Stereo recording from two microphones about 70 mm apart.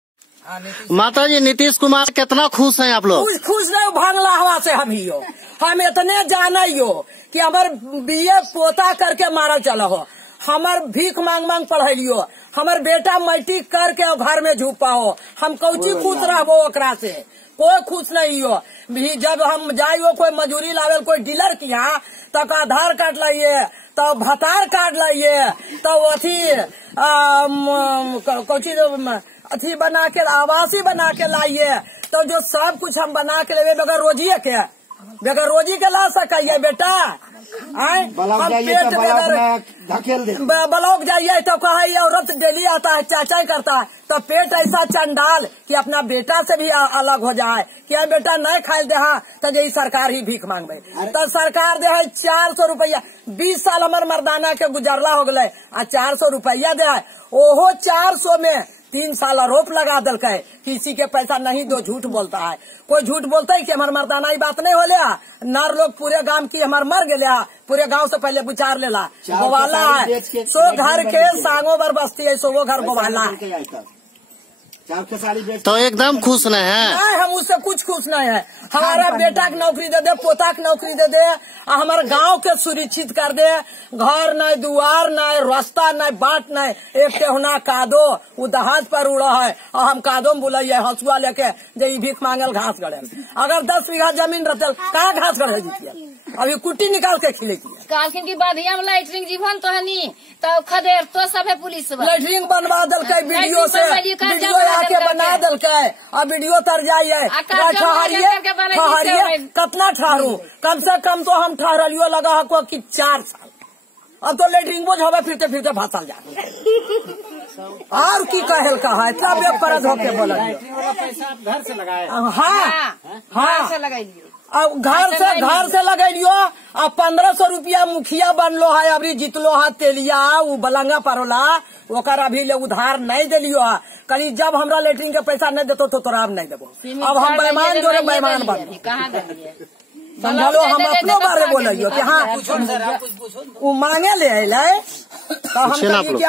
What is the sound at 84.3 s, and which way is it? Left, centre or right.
A man's voice, right.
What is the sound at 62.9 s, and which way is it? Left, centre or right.
A man's voice, right.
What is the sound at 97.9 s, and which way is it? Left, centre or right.
Speech, centre.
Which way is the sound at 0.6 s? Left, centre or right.
Left.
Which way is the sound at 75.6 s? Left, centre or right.
Centre.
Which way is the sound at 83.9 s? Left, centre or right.
Centre.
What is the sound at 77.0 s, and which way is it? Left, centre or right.
A man's voice, right.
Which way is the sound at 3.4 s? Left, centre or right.
Right.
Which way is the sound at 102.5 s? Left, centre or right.
Right.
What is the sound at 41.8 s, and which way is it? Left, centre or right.
Speech, right.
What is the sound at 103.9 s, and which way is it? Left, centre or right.
Speech, centre.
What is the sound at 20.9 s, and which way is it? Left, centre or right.
A man's voice, right.